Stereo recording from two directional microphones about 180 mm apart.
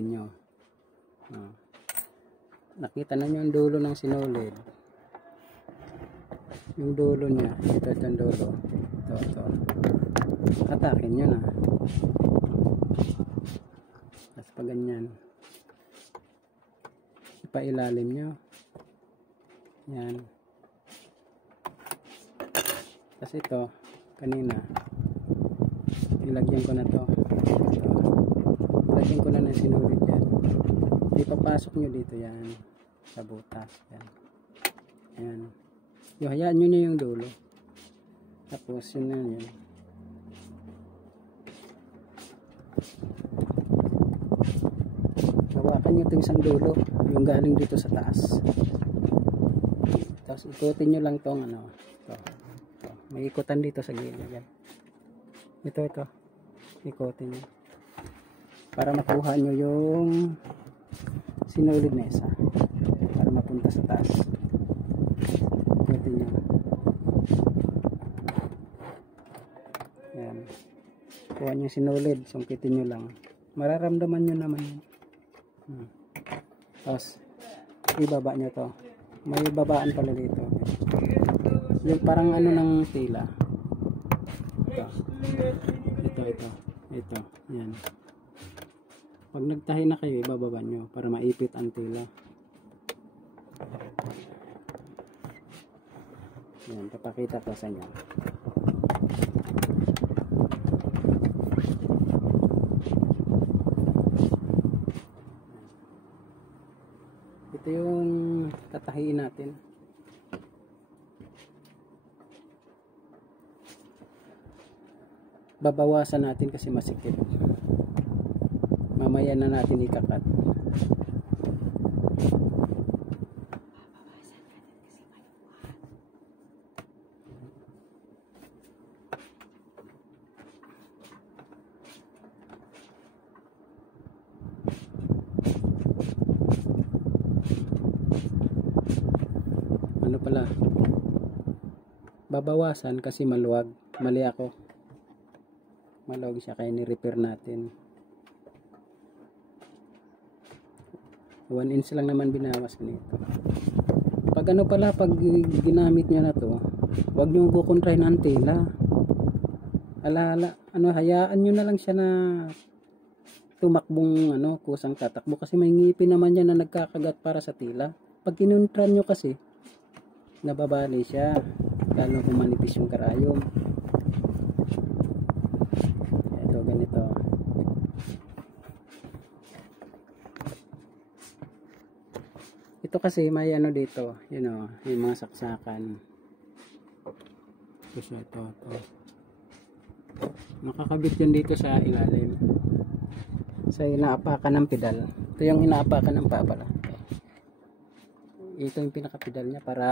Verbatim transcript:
nyo. Oh. Nakita na nyo yung dulo ng sinulid. Yung dulo niya. Ito, ito yung dulo. Ito, ito. Atakin nyo na. Tapos pa ganyan. Ipailalim nyo. Yan. Tapos ito, kanina. Ilagyan ko na to. Ito. Ilagyan ko na ng sinulid yan. Ipapasok nyo dito yan. Sa butas. Yan. Yan. Yung hayaan nyo na yung dulo. Tapos yun na yun. Hawakan nyo itong isang dulo. Yung galing dito sa taas. Tapos ikutin nyo lang itong ano. Ito. Ito. May ikutan dito sa gilid. Yan. Ito ito. Ikutin nyo. Para makuha nyo yung sinulid na isa. Para mapunta sa taas. Ikutin nyo. Yan. Kuha nyo sinulid. Sungkitin nyo lang. Mararamdaman nyo naman yun. Hmm. Tapos ibaba nyo to. May babaan pala dito. Yung parang ano ng tila. Ito. Ito, ito. Ito. Yan. Pag nagtahi na kayo, ibababa nyo para maipit ang tila. Yan. Papakita ko sa inyo. Ito yung tatahiin natin. Babawasan natin kasi masikip. Mamaya na natin ikakat. Ano pala? Babawasan kasi maluwag. Mali ako. Maluwag siya kaya ni-repair natin. one inch lang naman binawas nito. Pag ano pala, pag ginamit nyo na to, huwag nyo kukontrahin ang tela. Alaala, ano, hayaan nyo na lang siya na tumakbong ano, kusang tatakbo kasi may ngipin naman yan na nagkakagat para sa tela. Pag kinuntran nyo kasi, nababali siya. Lalo kung manipis yung karayom. Ito, ganito. Ito kasi may ano dito, you know, yung mga saksakan. Ito, ito, ito. Nakakabit yun dito sa ilalim. Sa inaapakan ng pedal. Ito yung inaapakan ng paa pala. Ito yung pinakapedal niya para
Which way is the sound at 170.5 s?
30° left (ahead or behind).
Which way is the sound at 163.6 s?
30° left (ahead or behind).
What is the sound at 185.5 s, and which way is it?
Speech, 25° left (ahead or behind).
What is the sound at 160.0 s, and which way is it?
Speech, 25° left (ahead or behind).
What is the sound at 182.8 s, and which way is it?
Speech, 20° left (ahead or behind).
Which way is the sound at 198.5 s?
25° left (ahead or behind).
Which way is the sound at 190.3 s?
35° left (ahead or behind).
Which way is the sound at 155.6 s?
25° left (ahead or behind).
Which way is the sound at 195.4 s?
15° left (ahead or behind).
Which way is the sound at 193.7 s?
25° left (ahead or behind).